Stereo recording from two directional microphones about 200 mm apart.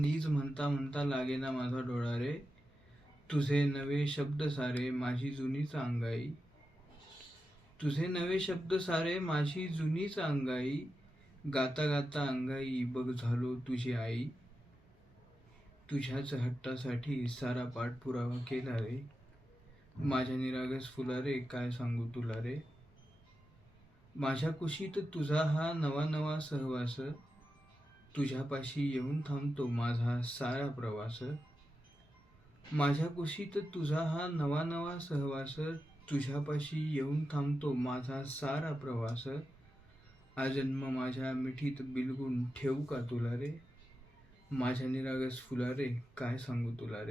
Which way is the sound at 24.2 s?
5° left (ahead or behind).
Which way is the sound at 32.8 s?
5° left (ahead or behind).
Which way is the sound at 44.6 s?
10° left (ahead or behind).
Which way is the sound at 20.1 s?
5° left (ahead or behind).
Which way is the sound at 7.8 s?
5° left (ahead or behind).